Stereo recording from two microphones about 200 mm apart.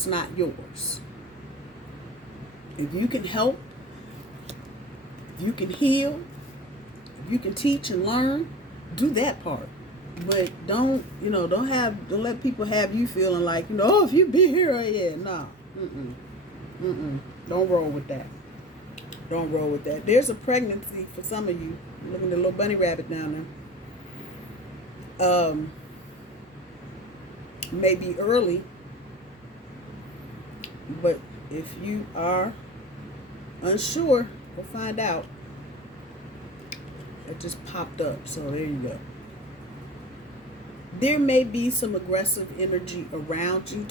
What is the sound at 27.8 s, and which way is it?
A man's voice, 30° left (ahead or behind).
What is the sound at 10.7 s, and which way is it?
Speech, 25° left (ahead or behind).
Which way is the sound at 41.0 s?
30° left (ahead or behind).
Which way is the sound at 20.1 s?
35° left (ahead or behind).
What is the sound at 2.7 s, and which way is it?
Speech, 25° left (ahead or behind).